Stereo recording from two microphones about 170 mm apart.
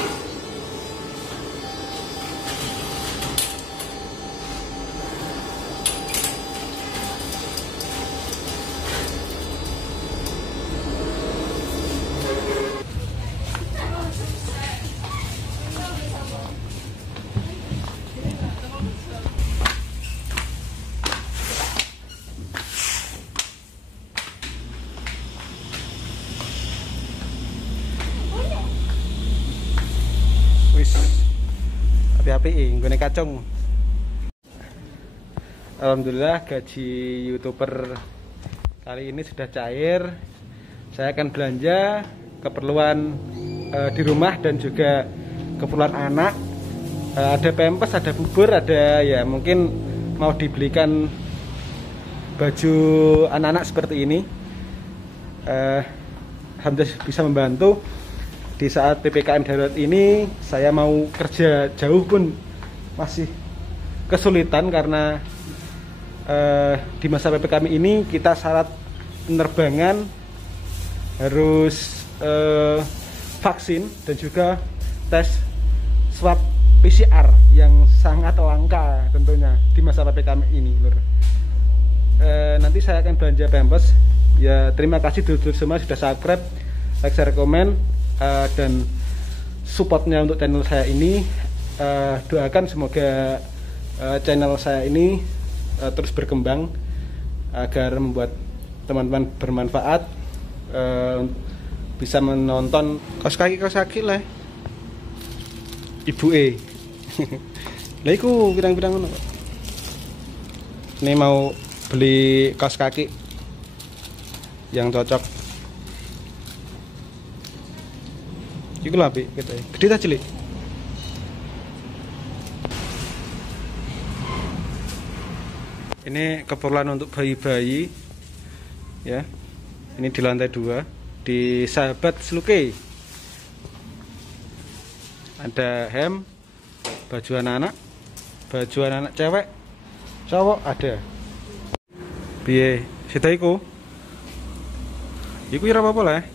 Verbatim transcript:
Api-api nggone kacung. Alhamdulillah gaji YouTuber kali ini sudah cair. Saya akan belanja keperluan e, di rumah dan juga keperluan anak. E, ada pampers, ada bubur, ada ya mungkin mau dibelikan baju anak-anak seperti ini. E, Alhamdulillah bisa membantu. Di saat P P K M darurat ini saya mau kerja jauh pun masih kesulitan karena eh, di masa P P K M ini kita syarat penerbangan harus eh, vaksin dan juga tes swab P C R yang sangat langka tentunya di masa P P K M ini, lur. Eh, nanti saya akan belanja pampers. Ya terima kasih dulur-dulur semua sudah subscribe, like, share, komen. Uh, dan supportnya untuk channel saya ini. Uh, doakan semoga uh, channel saya ini uh, terus berkembang agar membuat teman-teman bermanfaat, uh, bisa menonton kaos kaki kaos kaki lah ibu e lah iku pirang-pirang ngono. Ini mau beli kaos kaki yang cocok. Iku lah Pi, gitu ya. Gede tak cilik? Ini keperluan untuk bayi-bayi ya. Ini di lantai dua di Sahabat Sluke. Ada hem, baju anak-anak, baju anak-anak cewek, cowok ada. Piye? Sida iku? Iku ora apa-apa lah.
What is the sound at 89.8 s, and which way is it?
A man's voice, 5° right (ahead or behind).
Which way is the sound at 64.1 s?
5° right (ahead or behind).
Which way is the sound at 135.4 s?
5° right (ahead or behind).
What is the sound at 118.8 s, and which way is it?
Speech, 5° right (ahead or behind).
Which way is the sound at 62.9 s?
20° right (ahead or behind).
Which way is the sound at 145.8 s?
15° left (ahead or behind).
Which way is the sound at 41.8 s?
5° right (ahead or behind).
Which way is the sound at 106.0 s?
5° right (ahead or behind).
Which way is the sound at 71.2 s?
5° right (ahead or behind).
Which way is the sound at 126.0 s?
Centre (ahead or behind).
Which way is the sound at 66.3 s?
10° right (ahead or behind).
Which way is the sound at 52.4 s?
10° right (ahead or behind).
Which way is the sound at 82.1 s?
5° right (ahead or behind).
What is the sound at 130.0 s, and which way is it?
Speech, 5° right (ahead or behind).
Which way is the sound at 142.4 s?
Centre (ahead or behind).